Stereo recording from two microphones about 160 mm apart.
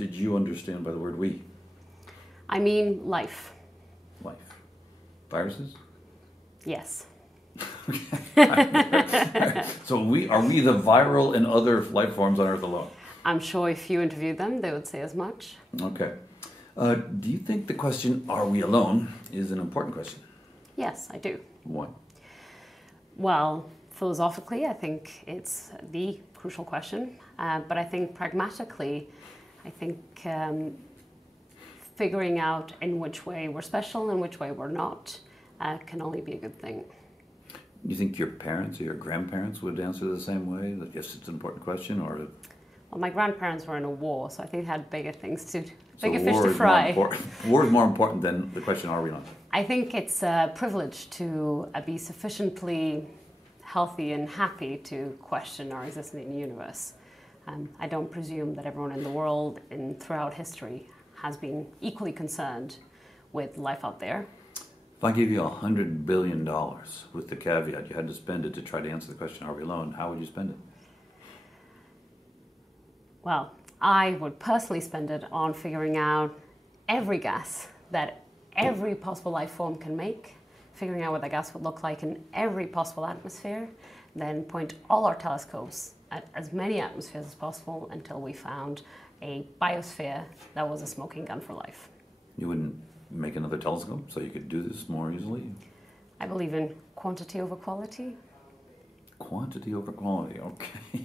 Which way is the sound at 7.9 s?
25° left (ahead or behind).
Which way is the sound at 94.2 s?
25° left (ahead or behind).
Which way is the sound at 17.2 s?
15° left (ahead or behind).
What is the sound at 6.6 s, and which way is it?
Speech, centre (ahead or behind).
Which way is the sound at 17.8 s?
5° right (ahead or behind).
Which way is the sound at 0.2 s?
15° left (ahead or behind).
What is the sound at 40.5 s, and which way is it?
Speech, 15° left (ahead or behind).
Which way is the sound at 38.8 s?
30° left (ahead or behind).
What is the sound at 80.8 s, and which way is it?
A woman's voice, centre (ahead or behind).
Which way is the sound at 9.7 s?
15° left (ahead or behind).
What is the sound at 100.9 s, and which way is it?
Dog, 35° left (ahead or behind).